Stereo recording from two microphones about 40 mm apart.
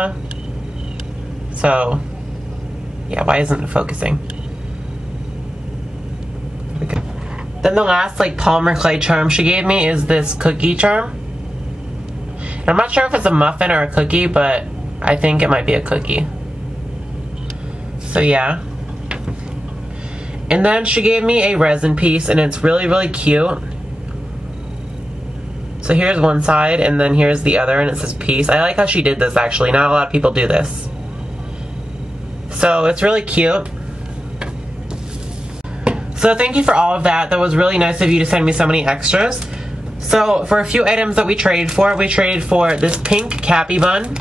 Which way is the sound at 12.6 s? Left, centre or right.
Right.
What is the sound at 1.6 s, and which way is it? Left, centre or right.
Speech, right.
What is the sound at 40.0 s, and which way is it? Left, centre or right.
Speech, centre.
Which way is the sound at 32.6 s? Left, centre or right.
Right.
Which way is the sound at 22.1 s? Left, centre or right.
Right.